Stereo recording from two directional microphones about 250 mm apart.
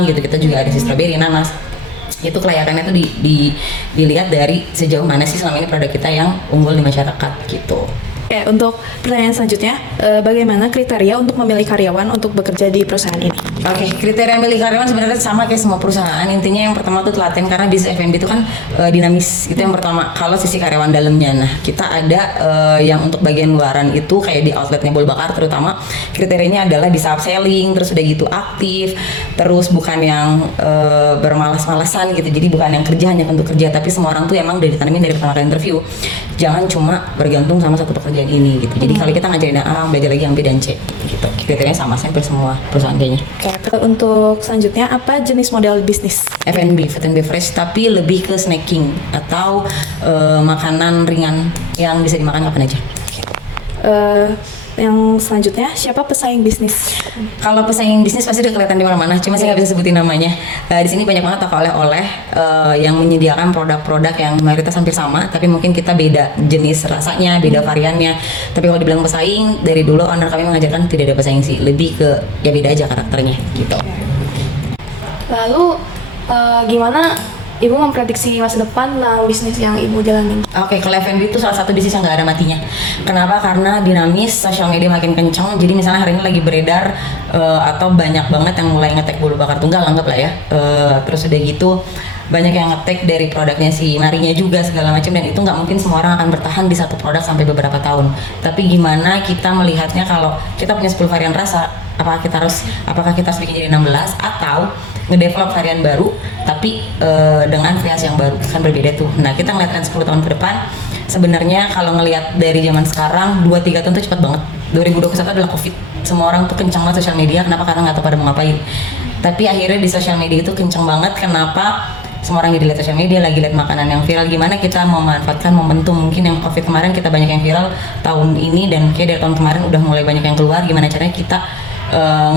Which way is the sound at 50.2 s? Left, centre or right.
Left.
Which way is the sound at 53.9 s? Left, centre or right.
Left.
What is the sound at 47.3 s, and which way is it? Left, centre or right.
A woman's voice, left.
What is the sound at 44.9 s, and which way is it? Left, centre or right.
A woman's voice, left.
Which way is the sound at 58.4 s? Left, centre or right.
Left.